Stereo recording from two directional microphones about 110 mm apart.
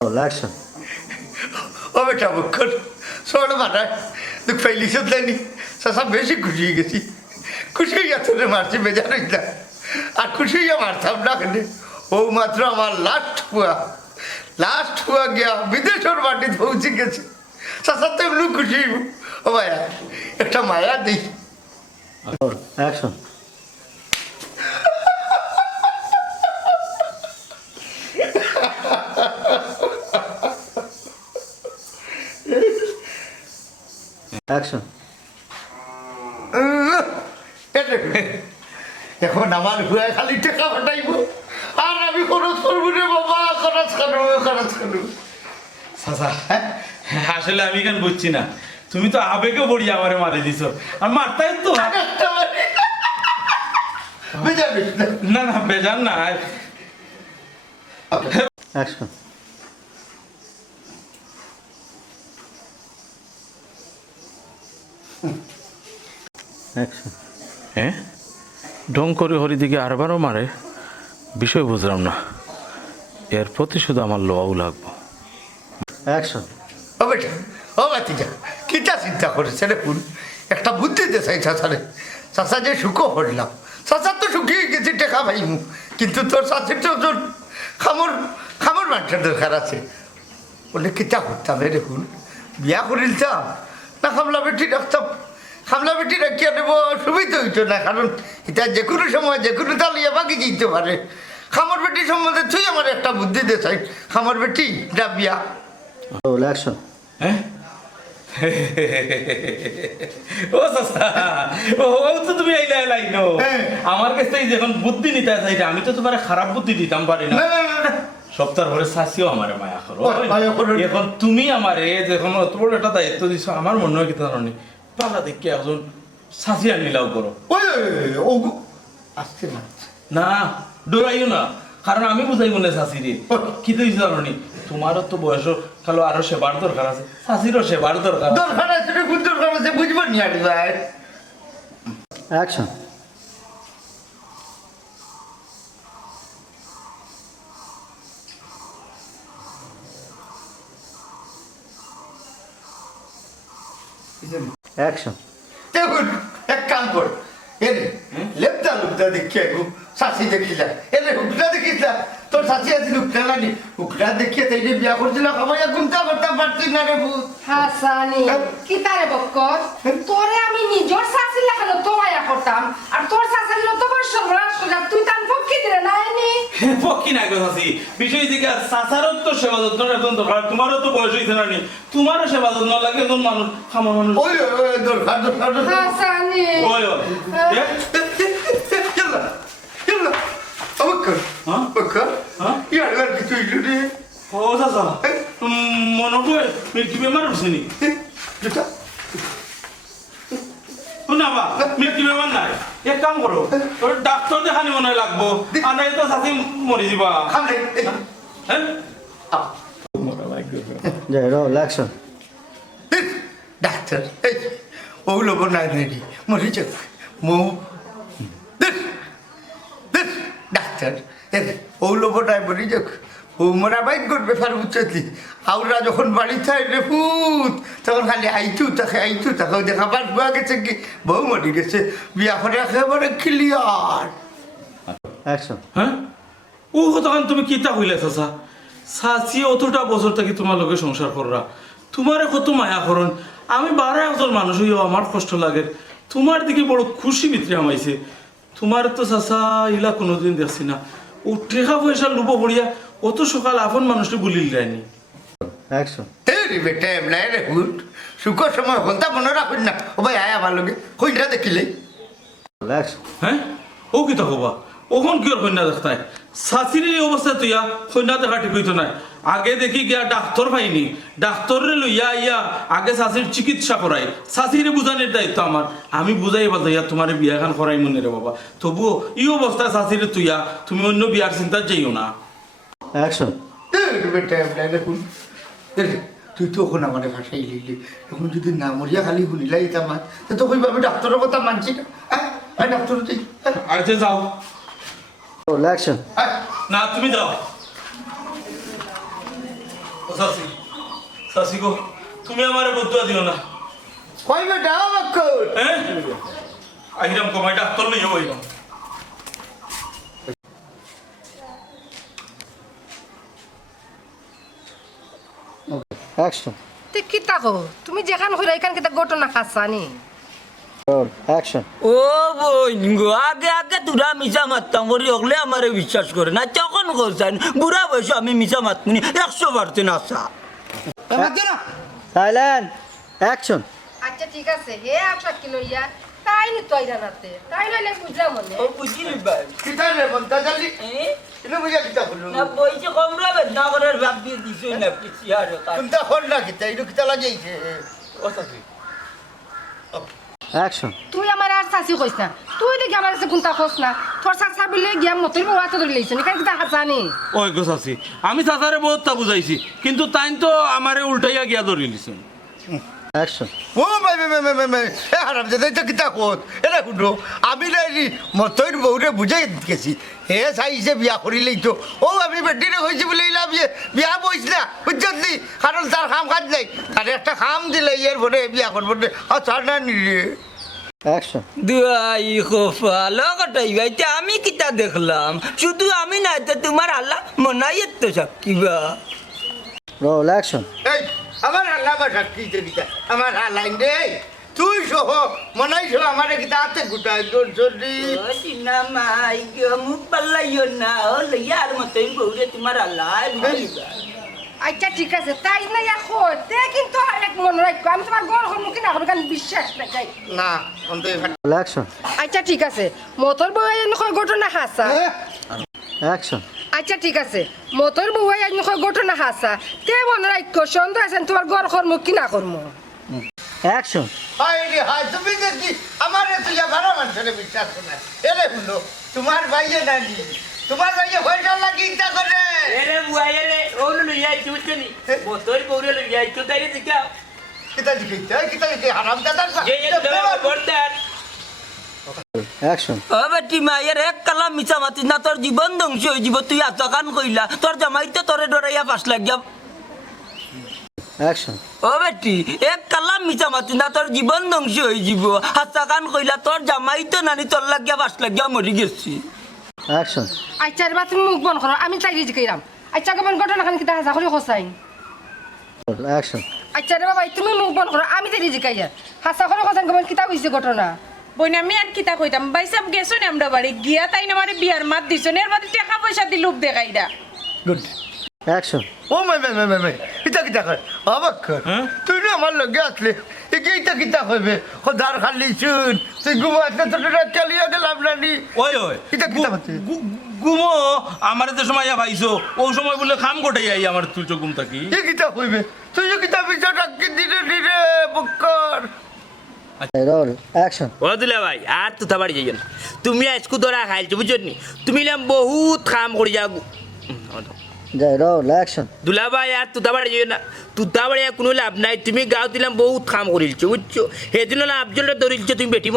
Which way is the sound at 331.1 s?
45° right (ahead or behind).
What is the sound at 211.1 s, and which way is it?
Speech, 5° right (ahead or behind).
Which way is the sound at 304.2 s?
20° right (ahead or behind).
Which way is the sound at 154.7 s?
5° right (ahead or behind).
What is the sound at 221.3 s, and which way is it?
A man's voice, centre (ahead or behind).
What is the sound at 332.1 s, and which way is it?
A woman's voice, 5° left (ahead or behind).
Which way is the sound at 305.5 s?
Centre (ahead or behind).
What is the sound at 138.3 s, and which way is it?
A man's voice, 5° left (ahead or behind).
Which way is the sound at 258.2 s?
Centre (ahead or behind).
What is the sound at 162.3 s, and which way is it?
A man's voice, 5° left (ahead or behind).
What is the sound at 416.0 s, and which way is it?
A woman's voice, 5° right (ahead or behind).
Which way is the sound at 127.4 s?
10° left (ahead or behind).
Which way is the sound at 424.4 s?
5° left (ahead or behind).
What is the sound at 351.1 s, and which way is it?
Speech, 10° left (ahead or behind).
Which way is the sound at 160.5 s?
5° left (ahead or behind).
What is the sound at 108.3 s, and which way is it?
A man's voice, 5° right (ahead or behind).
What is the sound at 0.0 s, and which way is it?
A man's voice, centre (ahead or behind).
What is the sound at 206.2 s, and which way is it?
A man's voice, centre (ahead or behind).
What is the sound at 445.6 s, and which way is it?
A woman's voice, centre (ahead or behind).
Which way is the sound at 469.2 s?
10° left (ahead or behind).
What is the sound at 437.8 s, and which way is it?
A man's voice, 5° left (ahead or behind).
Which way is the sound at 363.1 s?
5° right (ahead or behind).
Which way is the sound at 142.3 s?
15° right (ahead or behind).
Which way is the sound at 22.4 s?
15° right (ahead or behind).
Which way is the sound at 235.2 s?
Centre (ahead or behind).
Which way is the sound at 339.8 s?
10° right (ahead or behind).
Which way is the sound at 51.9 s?
10° left (ahead or behind).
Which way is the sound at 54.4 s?
10° left (ahead or behind).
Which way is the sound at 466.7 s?
15° left (ahead or behind).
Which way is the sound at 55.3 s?
5° right (ahead or behind).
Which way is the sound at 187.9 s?
Centre (ahead or behind).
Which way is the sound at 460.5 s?
10° left (ahead or behind).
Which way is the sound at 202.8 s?
Centre (ahead or behind).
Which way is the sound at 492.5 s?
Centre (ahead or behind).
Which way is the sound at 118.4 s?
5° right (ahead or behind).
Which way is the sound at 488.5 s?
Centre (ahead or behind).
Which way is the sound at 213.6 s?
Centre (ahead or behind).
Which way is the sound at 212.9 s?
Centre (ahead or behind).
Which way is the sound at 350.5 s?
5° right (ahead or behind).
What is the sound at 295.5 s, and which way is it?
A man's voice, 5° left (ahead or behind).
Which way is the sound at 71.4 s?
15° right (ahead or behind).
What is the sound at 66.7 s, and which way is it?
Speech, 25° left (ahead or behind).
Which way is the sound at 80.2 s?
Centre (ahead or behind).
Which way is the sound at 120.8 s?
5° right (ahead or behind).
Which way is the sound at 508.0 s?
Centre (ahead or behind).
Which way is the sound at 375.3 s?
Centre (ahead or behind).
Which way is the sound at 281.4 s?
Centre (ahead or behind).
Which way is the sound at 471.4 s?
5° right (ahead or behind).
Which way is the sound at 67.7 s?
15° right (ahead or behind).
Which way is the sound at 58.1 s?
5° right (ahead or behind).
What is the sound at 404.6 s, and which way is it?
A woman's voice, centre (ahead or behind).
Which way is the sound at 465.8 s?
5° right (ahead or behind).